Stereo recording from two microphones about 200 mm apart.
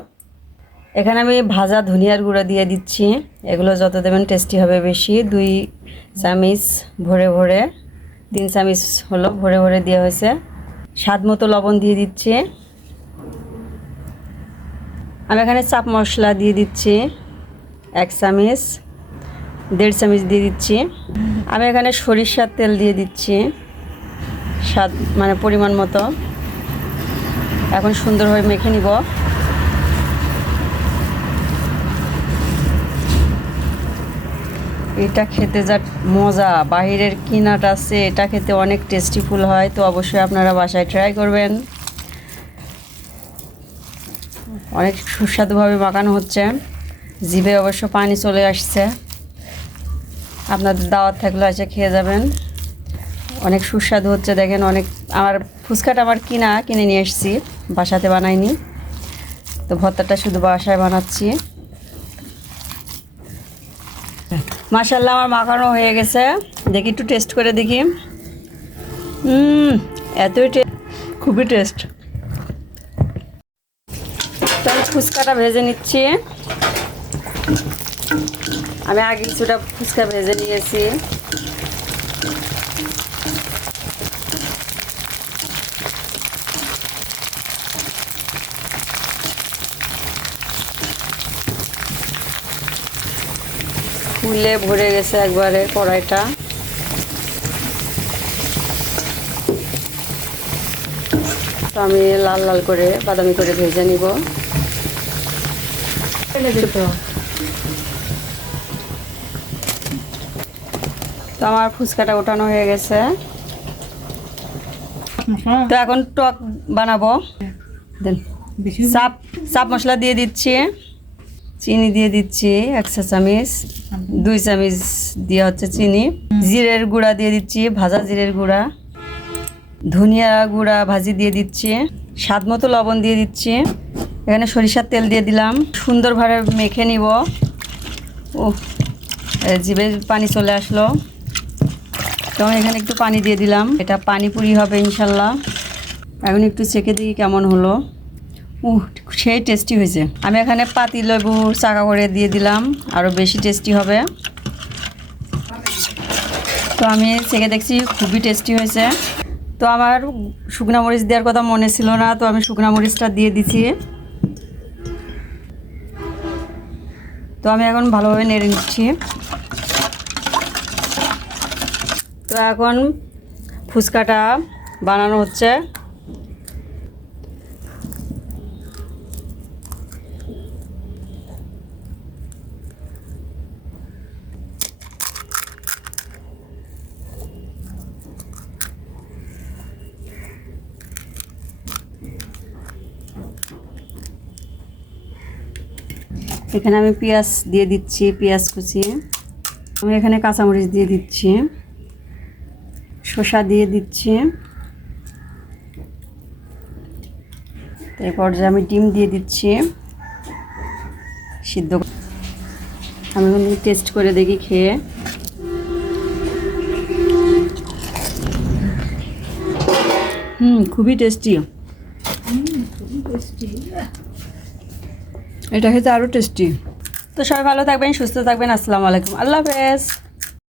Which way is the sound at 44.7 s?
Centre (ahead or behind).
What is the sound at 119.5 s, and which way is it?
Speech, 5° left (ahead or behind).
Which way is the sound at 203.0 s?
10° left (ahead or behind).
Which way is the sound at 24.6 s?
5° left (ahead or behind).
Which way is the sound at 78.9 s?
15° left (ahead or behind).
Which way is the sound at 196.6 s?
Centre (ahead or behind).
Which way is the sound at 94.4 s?
Centre (ahead or behind).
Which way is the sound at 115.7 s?
5° left (ahead or behind).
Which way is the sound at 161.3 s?
Centre (ahead or behind).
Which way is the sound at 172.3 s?
10° left (ahead or behind).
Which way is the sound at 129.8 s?
5° left (ahead or behind).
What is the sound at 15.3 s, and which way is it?
A woman's voice, 5° left (ahead or behind).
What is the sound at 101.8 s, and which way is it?
Speech, 5° left (ahead or behind).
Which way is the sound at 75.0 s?
5° left (ahead or behind).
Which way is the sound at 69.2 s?
Centre (ahead or behind).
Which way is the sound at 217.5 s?
Centre (ahead or behind).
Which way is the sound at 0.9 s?
10° left (ahead or behind).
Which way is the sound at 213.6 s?
10° left (ahead or behind).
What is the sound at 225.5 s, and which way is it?
A woman's voice, centre (ahead or behind).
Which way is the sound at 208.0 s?
5° left (ahead or behind).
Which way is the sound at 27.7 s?
5° left (ahead or behind).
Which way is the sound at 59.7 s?
Centre (ahead or behind).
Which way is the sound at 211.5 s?
5° left (ahead or behind).